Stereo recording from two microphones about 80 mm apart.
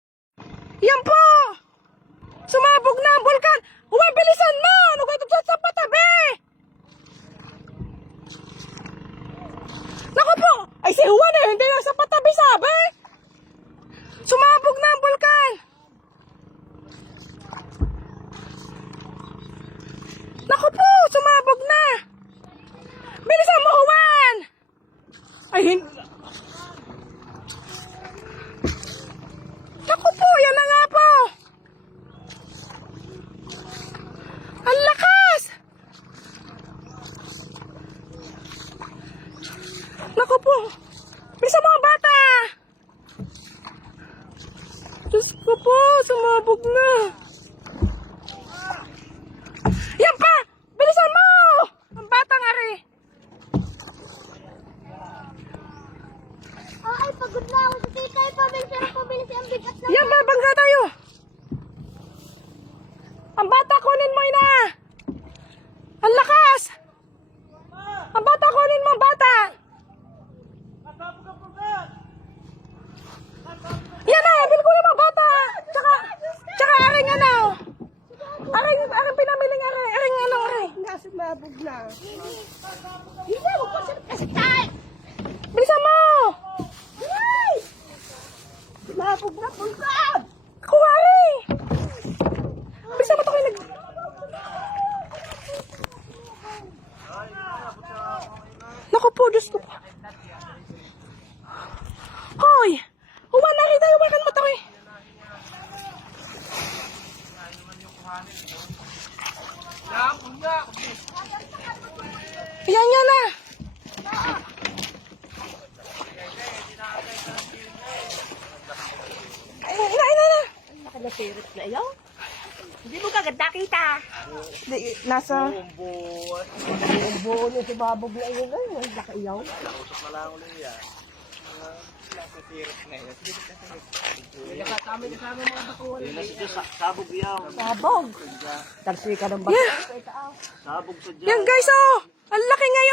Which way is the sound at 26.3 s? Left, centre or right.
Left.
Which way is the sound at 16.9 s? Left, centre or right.
Left.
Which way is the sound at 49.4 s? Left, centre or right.
Left.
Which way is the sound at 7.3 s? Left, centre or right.
Left.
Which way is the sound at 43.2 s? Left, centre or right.
Left.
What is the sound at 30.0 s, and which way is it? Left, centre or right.
Speech, left.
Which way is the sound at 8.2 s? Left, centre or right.
Left.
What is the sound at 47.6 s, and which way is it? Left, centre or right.
Boat, left.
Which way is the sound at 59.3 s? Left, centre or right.
Left.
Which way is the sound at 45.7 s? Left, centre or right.
Left.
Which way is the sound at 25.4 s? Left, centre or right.
Left.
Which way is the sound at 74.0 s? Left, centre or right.
Centre.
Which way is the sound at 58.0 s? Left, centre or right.
Left.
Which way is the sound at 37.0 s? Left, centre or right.
Left.